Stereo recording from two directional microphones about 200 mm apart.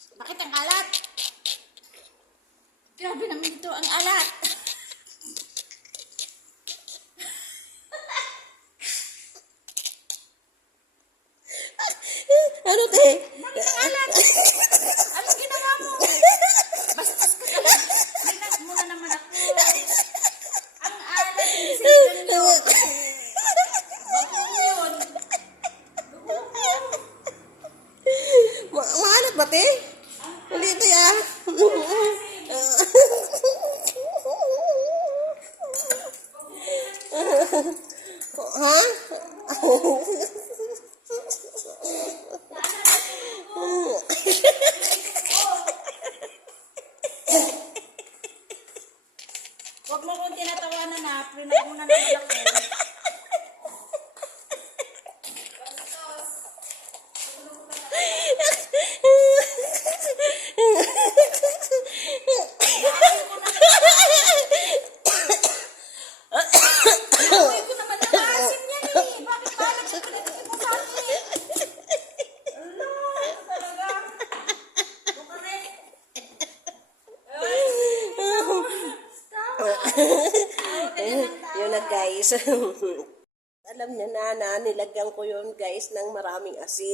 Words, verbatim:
Bakit ang alat? Grabe naman ito, ang alat. Ano te? Bakit ang alat? Anong ginawa mo? Bastos ka talaga. Linas mo na naman ako. Ang alat, hindi sinigang yun. Bakong yun. Maalat ba te? Hindi ito ya. Ha? Huwag mo kong tinatawanan na, pinagmuna na malaki. Nakuhin ko naman na maasin yan eh. Bakit balat siya pinagigit mo sa akin? Allah, talaga. Bukaret. Yun na guys. Alam niya na na nilagyan ko yun guys ng maraming asin.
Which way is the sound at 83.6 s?
10° right (ahead or behind).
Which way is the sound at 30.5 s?
15° right (ahead or behind).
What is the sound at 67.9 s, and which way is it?
Laughter, 10° right (ahead or behind).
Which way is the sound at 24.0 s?
20° right (ahead or behind).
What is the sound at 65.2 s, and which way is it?
Cough, centre (ahead or behind).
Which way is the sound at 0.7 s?
5° right (ahead or behind).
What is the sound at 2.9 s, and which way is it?
A woman's voice, 15° right (ahead or behind).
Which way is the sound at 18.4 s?
20° right (ahead or behind).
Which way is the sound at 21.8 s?
25° right (ahead or behind).